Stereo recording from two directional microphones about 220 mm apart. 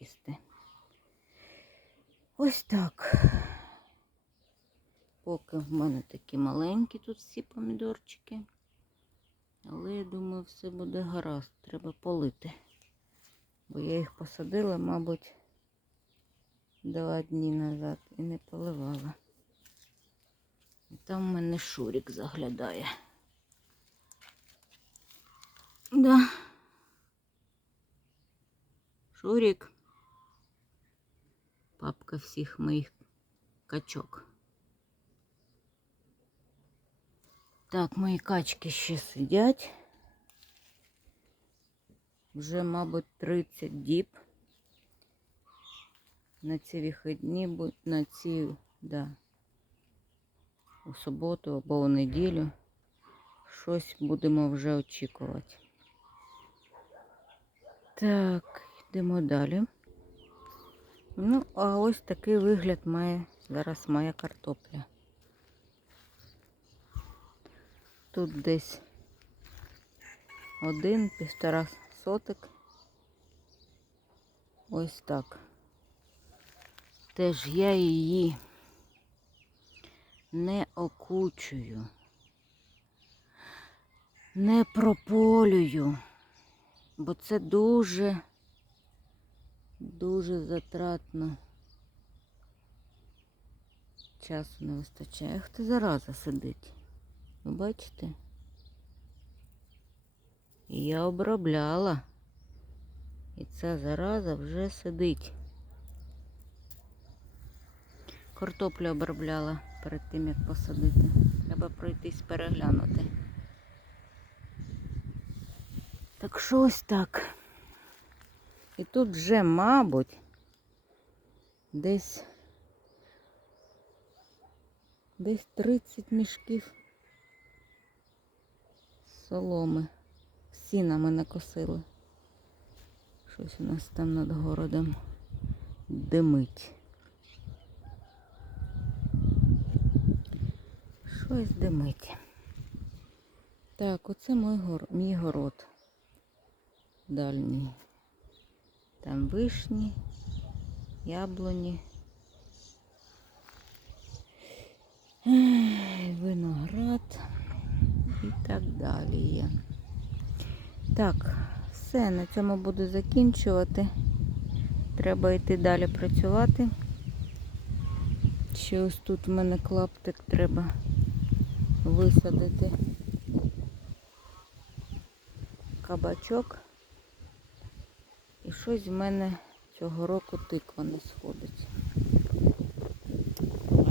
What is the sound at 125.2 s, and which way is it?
Speech, 20° right (ahead or behind).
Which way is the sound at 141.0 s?
15° right (ahead or behind).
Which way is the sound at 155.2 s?
25° right (ahead or behind).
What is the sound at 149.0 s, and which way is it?
Speech, 5° right (ahead or behind).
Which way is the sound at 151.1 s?
5° right (ahead or behind).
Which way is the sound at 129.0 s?
15° right (ahead or behind).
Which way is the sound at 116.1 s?
10° right (ahead or behind).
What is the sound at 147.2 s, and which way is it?
Speech, 20° right (ahead or behind).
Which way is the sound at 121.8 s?
15° right (ahead or behind).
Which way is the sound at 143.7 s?
20° right (ahead or behind).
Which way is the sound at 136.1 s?
10° right (ahead or behind).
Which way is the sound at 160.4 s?
10° right (ahead or behind).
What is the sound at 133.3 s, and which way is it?
Speech, 25° right (ahead or behind).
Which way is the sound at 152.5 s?
50° left (ahead or behind).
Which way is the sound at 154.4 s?
25° right (ahead or behind).